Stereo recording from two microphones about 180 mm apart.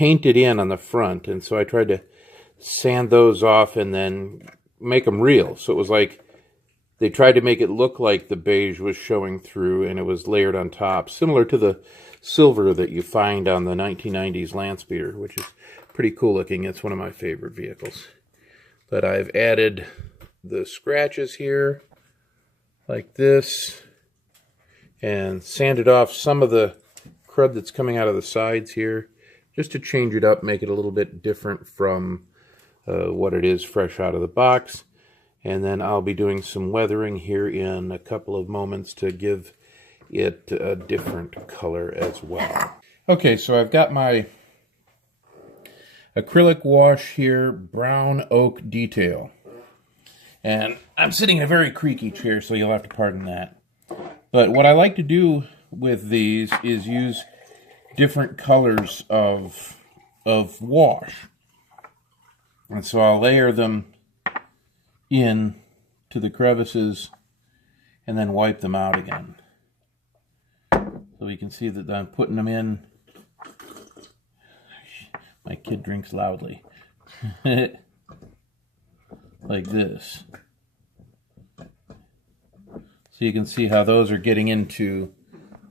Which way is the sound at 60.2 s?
35° right (ahead or behind).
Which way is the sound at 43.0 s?
60° right (ahead or behind).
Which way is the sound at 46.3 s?
60° right (ahead or behind).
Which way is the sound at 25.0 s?
Centre (ahead or behind).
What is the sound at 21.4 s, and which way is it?
Speech, centre (ahead or behind).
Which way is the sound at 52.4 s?
35° right (ahead or behind).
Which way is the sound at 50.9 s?
65° right (ahead or behind).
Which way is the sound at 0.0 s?
10° right (ahead or behind).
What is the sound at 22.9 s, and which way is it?
Speech, 5° left (ahead or behind).